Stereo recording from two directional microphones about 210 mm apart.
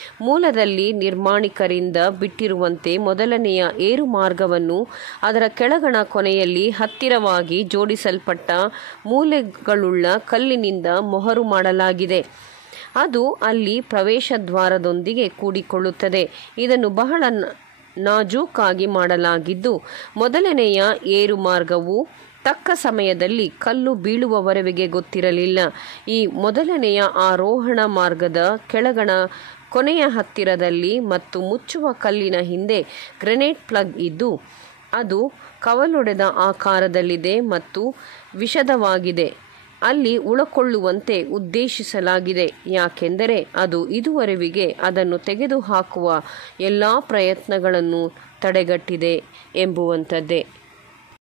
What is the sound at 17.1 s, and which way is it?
Speech, 45° right (ahead or behind).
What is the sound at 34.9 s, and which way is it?
A woman's voice, 50° right (ahead or behind).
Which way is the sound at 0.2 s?
45° right (ahead or behind).